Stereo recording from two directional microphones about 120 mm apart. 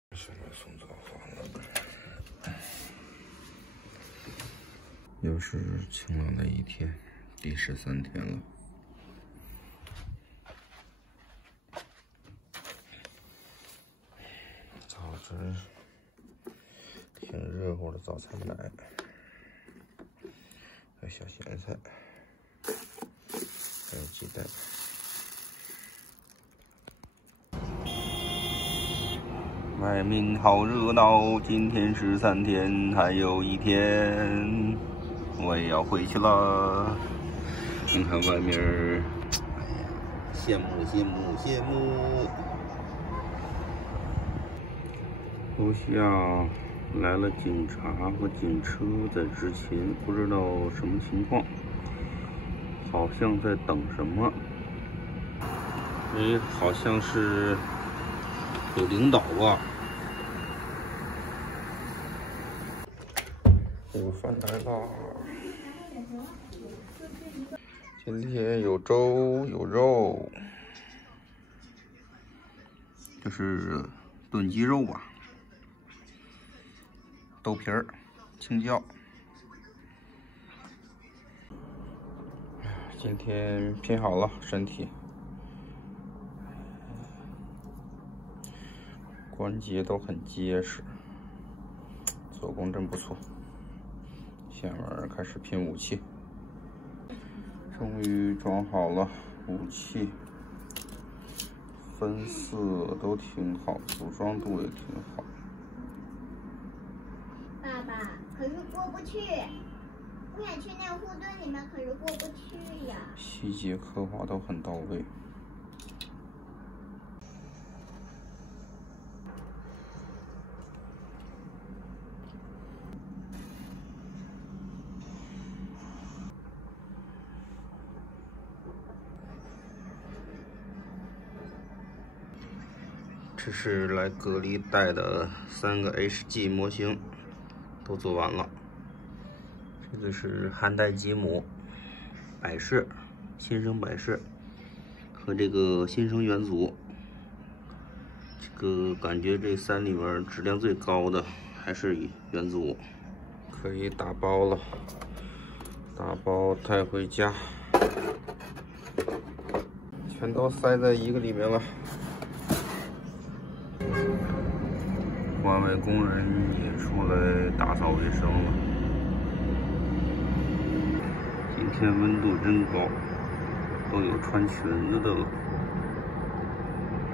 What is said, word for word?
送早饭了，又是晴朗的一天，第十三天了。早晨挺热乎的早餐奶，还有小咸菜，还有鸡蛋。 外面好热闹，今天十三天，还有一天，我也要回去了。你看外面，哎呀，羡慕羡慕羡慕！楼下来了警察和警车，在执勤，不知道什么情况，好像在等什么。哎，好像是有领导吧。 午饭来啦！今天有粥有肉，这是炖鸡肉吧，豆皮儿、青椒。今天拼好了身体，关节都很结实，做工真不错。 下面开始拼武器，终于装好了武器，分色都挺好，组装度也挺好。爸爸，可是过不去，我想去那护盾里面，可是过不去呀。细节刻画都很到位。这是来隔离带的三个 H G 模型，都做完了。这个是汉代吉姆百世、新生百世和这个新生元祖。这个感觉这三里边质量最高的还是元祖，可以打包了，打包带回家，全都塞在一个里面了。 环卫工人也出来打扫卫生了。今天温度真高，都有穿裙子的了。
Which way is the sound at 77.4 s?
15° left (ahead or behind).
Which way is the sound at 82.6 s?
10° left (ahead or behind).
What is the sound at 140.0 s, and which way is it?
Speech, 20° left (ahead or behind).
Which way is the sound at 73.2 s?
15° left (ahead or behind).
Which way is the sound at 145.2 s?
10° left (ahead or behind).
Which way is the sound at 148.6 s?
10° left (ahead or behind).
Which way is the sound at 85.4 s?
15° left (ahead or behind).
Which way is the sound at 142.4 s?
15° left (ahead or behind).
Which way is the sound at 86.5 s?
20° left (ahead or behind).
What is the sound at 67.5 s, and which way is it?
Speech, 15° left (ahead or behind).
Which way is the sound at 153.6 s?
15° left (ahead or behind).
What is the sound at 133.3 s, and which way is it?
Speech, 10° left (ahead or behind).